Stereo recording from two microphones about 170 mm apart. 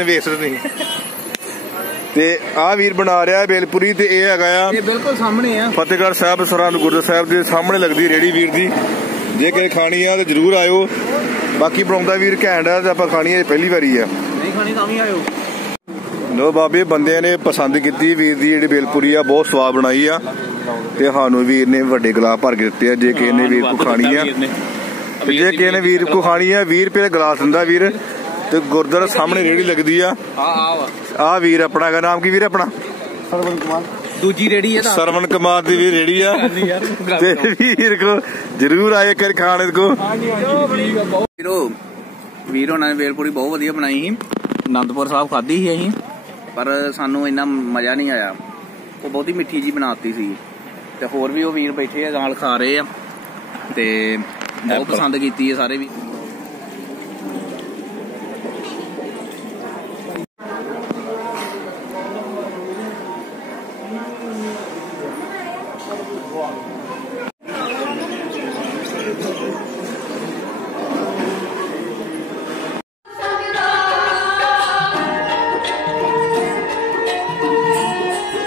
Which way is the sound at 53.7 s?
65° left (ahead or behind).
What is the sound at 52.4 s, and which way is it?
Speech, 30° left (ahead or behind).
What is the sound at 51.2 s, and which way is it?
A man's voice, 15° left (ahead or behind).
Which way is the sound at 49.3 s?
20° left (ahead or behind).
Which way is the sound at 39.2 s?
20° left (ahead or behind).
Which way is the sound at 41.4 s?
15° left (ahead or behind).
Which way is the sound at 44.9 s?
15° left (ahead or behind).